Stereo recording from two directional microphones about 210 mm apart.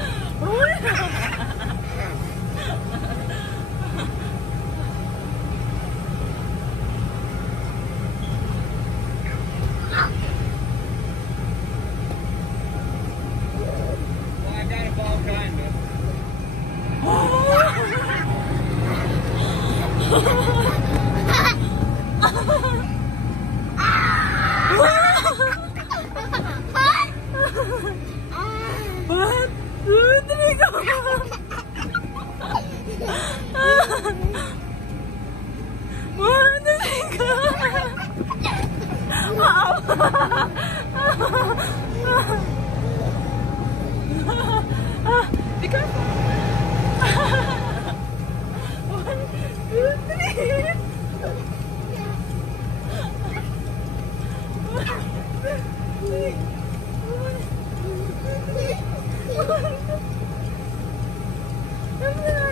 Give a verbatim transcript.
Be careful. One, two, three. One, three. One, two, three. One, two, three.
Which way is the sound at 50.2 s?
5° right (ahead or behind).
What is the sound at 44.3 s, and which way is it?
Music, 20° left (ahead or behind).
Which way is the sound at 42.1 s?
10° left (ahead or behind).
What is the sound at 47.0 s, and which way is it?
Music, centre (ahead or behind).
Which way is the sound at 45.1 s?
10° left (ahead or behind).